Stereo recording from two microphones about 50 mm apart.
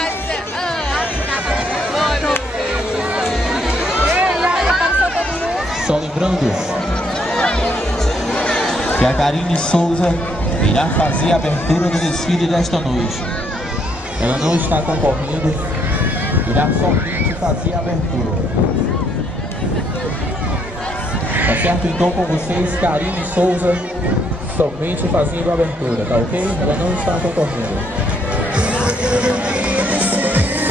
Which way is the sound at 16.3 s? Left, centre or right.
Right.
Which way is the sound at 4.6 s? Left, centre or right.
Centre.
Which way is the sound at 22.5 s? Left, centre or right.
Right.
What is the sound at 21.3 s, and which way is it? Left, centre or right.
Run, right.